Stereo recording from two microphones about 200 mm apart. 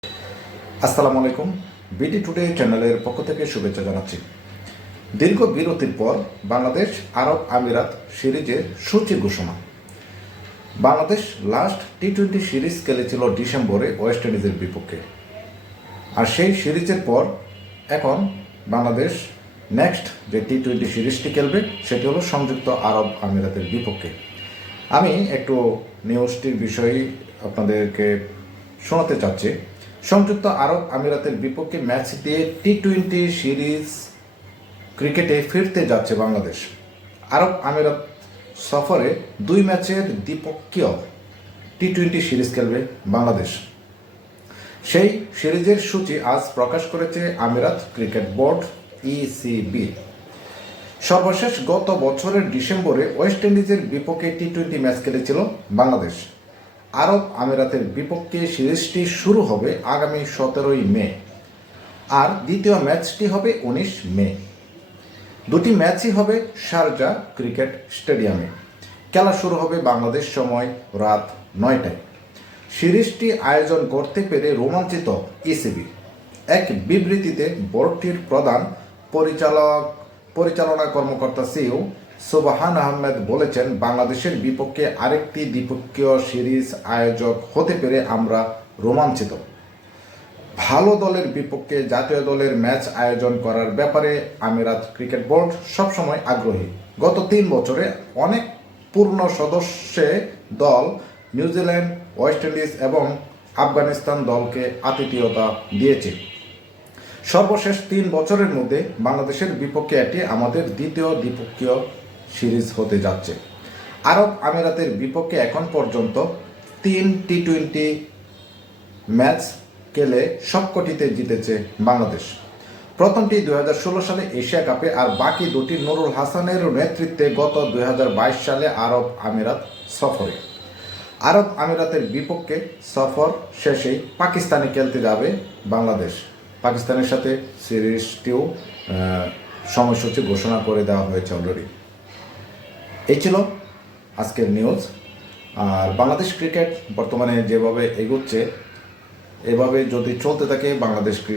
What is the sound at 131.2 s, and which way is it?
Speech, 15° right (ahead or behind).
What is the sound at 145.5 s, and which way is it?
Speech, 15° right (ahead or behind).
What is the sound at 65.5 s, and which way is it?
Speech, 15° right (ahead or behind).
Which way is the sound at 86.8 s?
15° right (ahead or behind).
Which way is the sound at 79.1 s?
15° right (ahead or behind).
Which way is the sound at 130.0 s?
15° right (ahead or behind).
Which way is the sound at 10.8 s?
15° right (ahead or behind).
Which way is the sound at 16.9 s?
15° right (ahead or behind).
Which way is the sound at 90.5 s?
15° right (ahead or behind).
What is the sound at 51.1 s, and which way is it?
Speech, 15° right (ahead or behind).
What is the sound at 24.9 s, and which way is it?
Speech, 15° right (ahead or behind).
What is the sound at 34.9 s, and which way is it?
Speech, 15° right (ahead or behind).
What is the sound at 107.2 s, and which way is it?
A man's voice, 15° right (ahead or behind).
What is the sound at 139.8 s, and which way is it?
Speech, 10° right (ahead or behind).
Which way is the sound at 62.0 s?
15° right (ahead or behind).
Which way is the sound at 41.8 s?
15° right (ahead or behind).